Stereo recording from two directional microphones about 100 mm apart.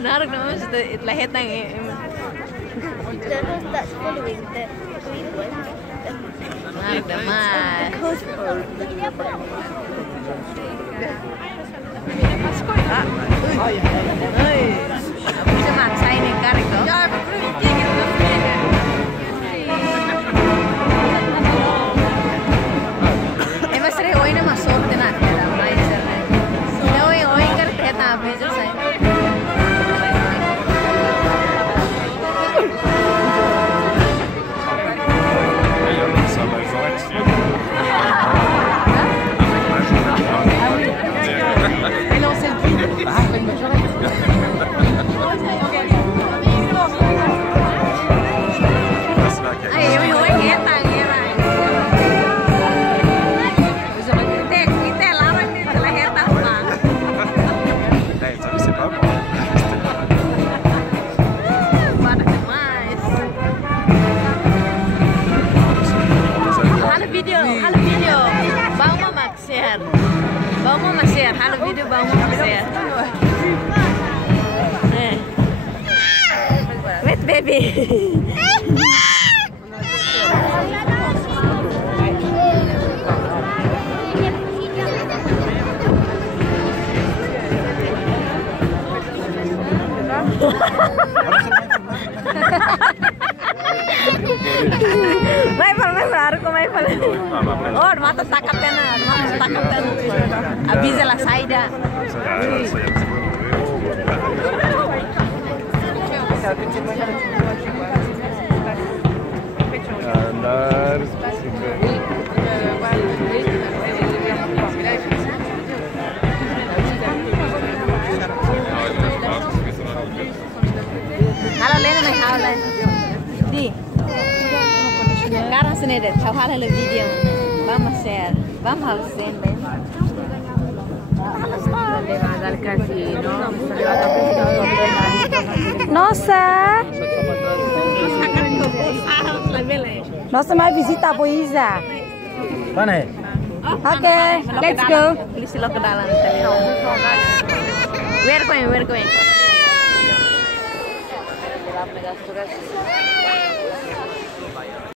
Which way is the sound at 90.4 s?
50° left (ahead or behind).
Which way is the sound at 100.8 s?
90° left.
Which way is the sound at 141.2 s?
20° right (ahead or behind).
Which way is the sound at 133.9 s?
35° right (ahead or behind).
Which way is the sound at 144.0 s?
30° right (ahead or behind).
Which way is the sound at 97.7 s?
60° left (ahead or behind).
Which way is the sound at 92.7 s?
20° left (ahead or behind).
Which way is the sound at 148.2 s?
80° left.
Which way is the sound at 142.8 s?
15° left (ahead or behind).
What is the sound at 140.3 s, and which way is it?
Speech, 35° right (ahead or behind).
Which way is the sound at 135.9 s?
Centre (ahead or behind).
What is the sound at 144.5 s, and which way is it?
A woman's voice, 15° right (ahead or behind).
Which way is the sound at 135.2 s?
15° right (ahead or behind).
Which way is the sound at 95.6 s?
35° left (ahead or behind).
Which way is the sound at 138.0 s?
35° right (ahead or behind).